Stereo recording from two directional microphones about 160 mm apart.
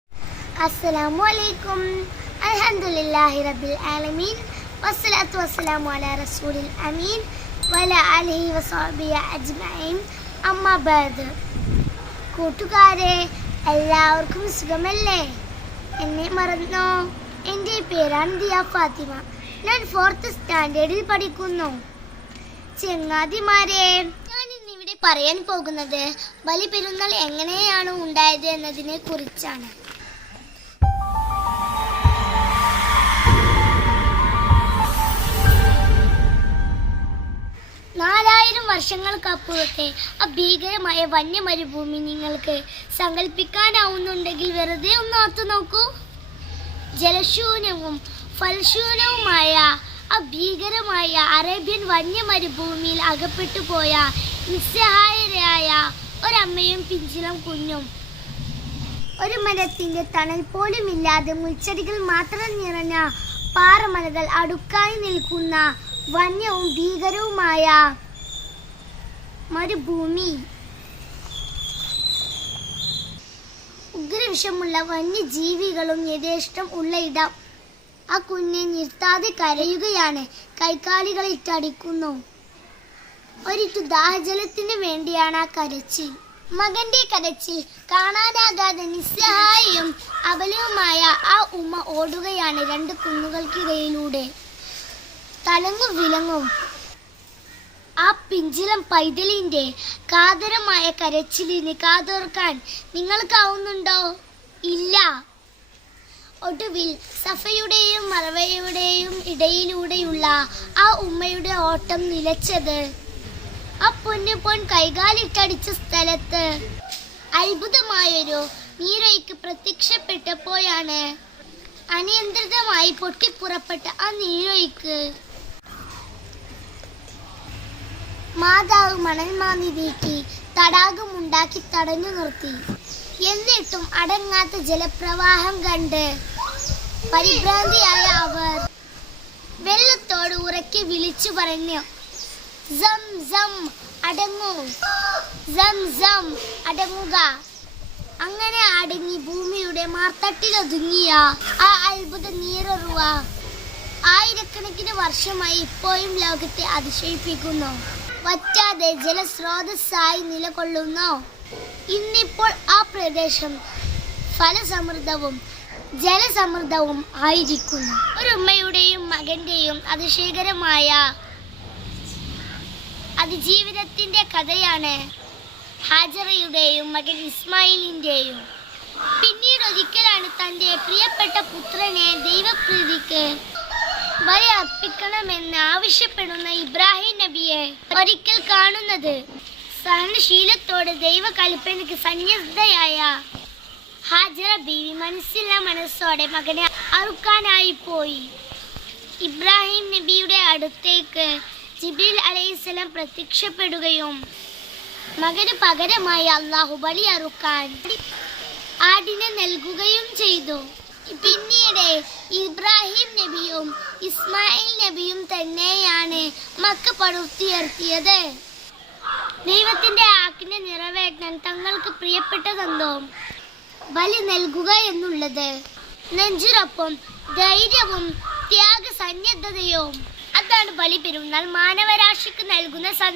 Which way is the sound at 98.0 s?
Centre (ahead or behind).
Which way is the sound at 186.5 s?
Centre (ahead or behind).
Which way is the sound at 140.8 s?
5° right (ahead or behind).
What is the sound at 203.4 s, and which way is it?
Speech, centre (ahead or behind).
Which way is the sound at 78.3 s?
Centre (ahead or behind).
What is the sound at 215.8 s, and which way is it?
A child's voice, 5° right (ahead or behind).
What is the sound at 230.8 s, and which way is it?
A child's voice, 40° left (ahead or behind).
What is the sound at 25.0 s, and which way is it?
A woman's voice, 5° left (ahead or behind).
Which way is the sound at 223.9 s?
Centre (ahead or behind).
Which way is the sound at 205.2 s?
Centre (ahead or behind).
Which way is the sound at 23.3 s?
Centre (ahead or behind).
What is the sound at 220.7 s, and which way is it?
A child's voice, centre (ahead or behind).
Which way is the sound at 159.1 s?
Centre (ahead or behind).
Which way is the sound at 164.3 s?
Centre (ahead or behind).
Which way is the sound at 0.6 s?
5° right (ahead or behind).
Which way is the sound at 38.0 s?
Centre (ahead or behind).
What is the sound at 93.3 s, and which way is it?
A child's voice, centre (ahead or behind).